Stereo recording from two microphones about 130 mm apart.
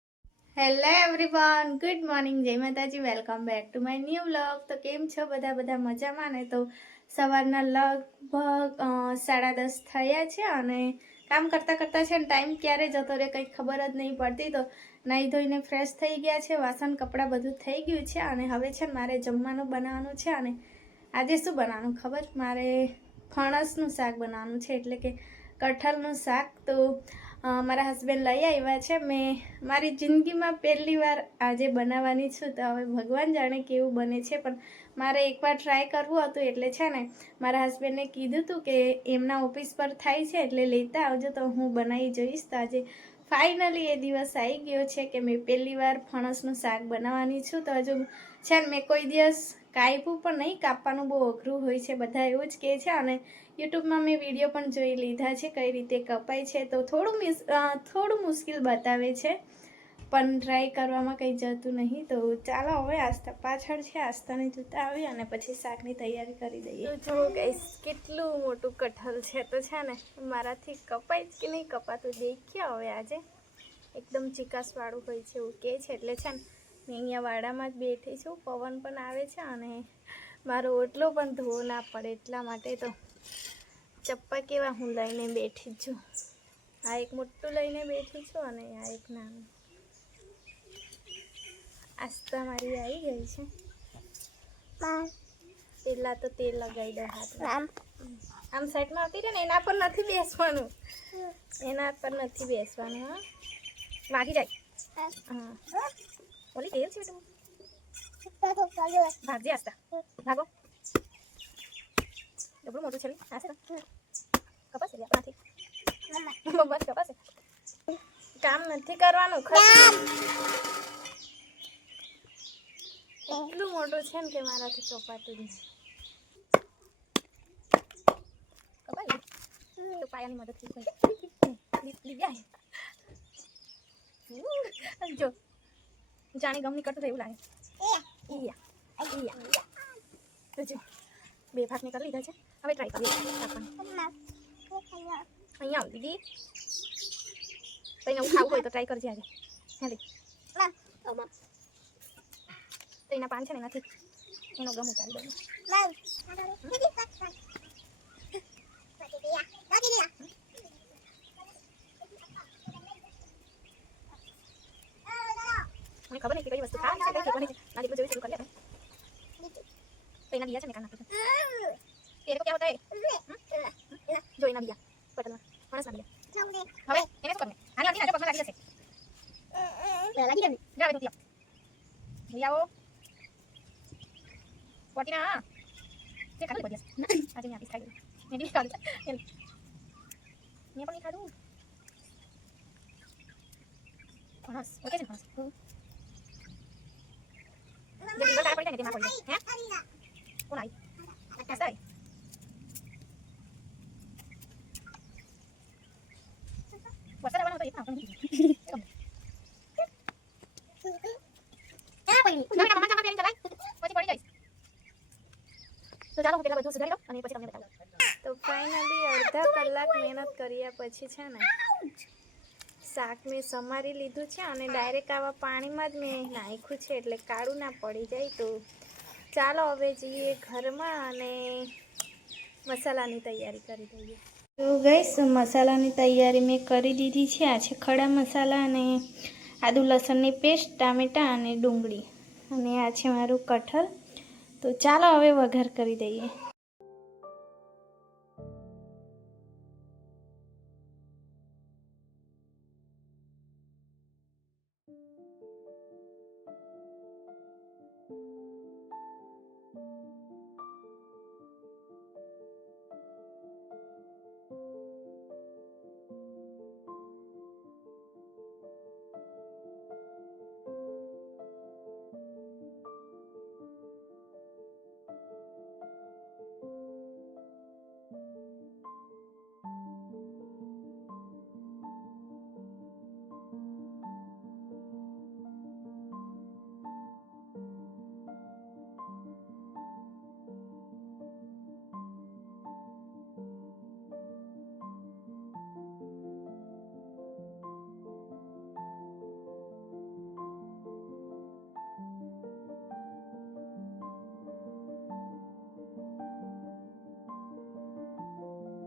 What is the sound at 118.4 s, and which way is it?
Speech, 25° right (ahead or behind).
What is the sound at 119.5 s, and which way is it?
A child's voice, 45° left (ahead or behind).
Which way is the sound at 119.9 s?
30° left (ahead or behind).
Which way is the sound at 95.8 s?
25° right (ahead or behind).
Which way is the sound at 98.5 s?
35° right (ahead or behind).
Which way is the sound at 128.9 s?
30° right (ahead or behind).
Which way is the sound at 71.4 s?
20° right (ahead or behind).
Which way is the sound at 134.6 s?
5° right (ahead or behind).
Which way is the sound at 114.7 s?
20° right (ahead or behind).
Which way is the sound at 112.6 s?
15° right (ahead or behind).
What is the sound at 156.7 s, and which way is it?
A woman's voice, 5° right (ahead or behind).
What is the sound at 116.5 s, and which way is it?
Speech, 20° right (ahead or behind).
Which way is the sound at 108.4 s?
45° right (ahead or behind).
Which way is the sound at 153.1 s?
5° right (ahead or behind).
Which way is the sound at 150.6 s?
50° right (ahead or behind).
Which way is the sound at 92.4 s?
15° right (ahead or behind).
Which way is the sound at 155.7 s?
50° right (ahead or behind).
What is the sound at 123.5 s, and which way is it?
Speech, 15° right (ahead or behind).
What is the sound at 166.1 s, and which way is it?
A woman's voice, 15° right (ahead or behind).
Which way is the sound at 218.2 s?
20° right (ahead or behind).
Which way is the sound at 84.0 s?
Centre (ahead or behind).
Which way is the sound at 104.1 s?
15° right (ahead or behind).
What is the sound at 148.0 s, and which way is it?
A woman's voice, centre (ahead or behind).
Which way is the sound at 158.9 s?
90° left.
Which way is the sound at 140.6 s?
15° right (ahead or behind).